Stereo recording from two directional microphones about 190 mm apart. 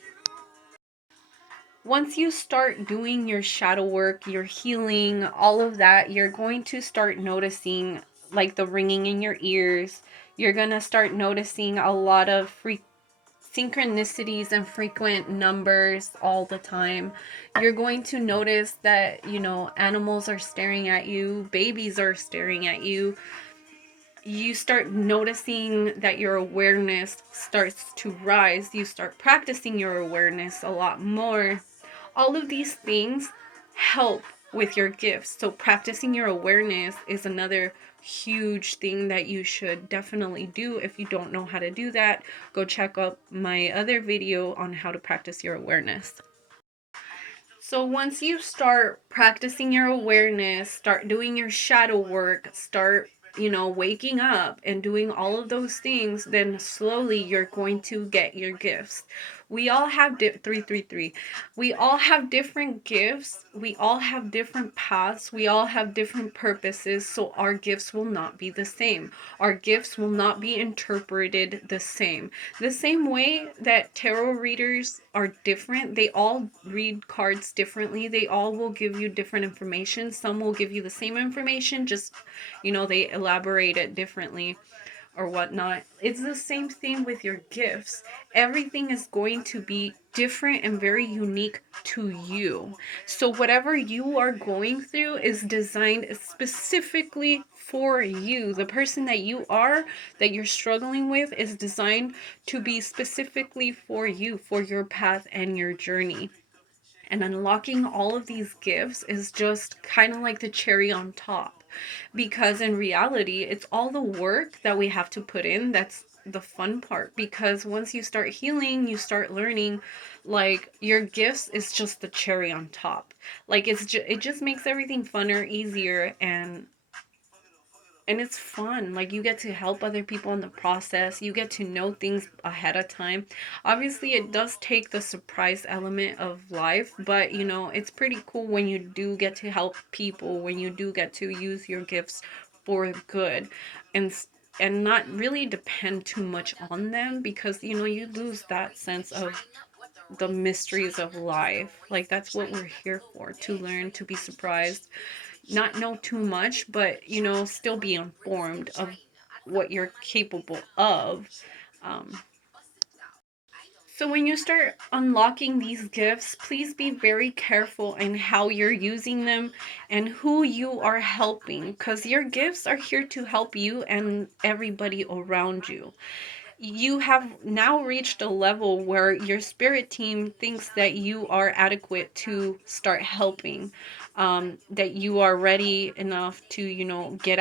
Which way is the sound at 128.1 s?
50° left (ahead or behind).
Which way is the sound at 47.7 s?
40° left (ahead or behind).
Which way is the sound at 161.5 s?
50° left (ahead or behind).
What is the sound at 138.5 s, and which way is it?
Speech, 50° left (ahead or behind).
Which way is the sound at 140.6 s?
50° left (ahead or behind).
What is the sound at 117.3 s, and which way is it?
Speech, 45° left (ahead or behind).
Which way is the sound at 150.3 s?
50° left (ahead or behind).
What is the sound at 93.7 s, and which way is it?
Speech, 50° left (ahead or behind).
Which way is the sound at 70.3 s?
50° left (ahead or behind).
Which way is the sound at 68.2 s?
45° left (ahead or behind).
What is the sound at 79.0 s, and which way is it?
A woman's voice, 50° left (ahead or behind).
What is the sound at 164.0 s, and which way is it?
Speech, 45° left (ahead or behind).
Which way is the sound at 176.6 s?
50° left (ahead or behind).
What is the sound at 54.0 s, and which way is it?
Speech, 45° left (ahead or behind).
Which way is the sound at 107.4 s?
45° left (ahead or behind).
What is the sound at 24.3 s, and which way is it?
A woman's voice, 45° left (ahead or behind).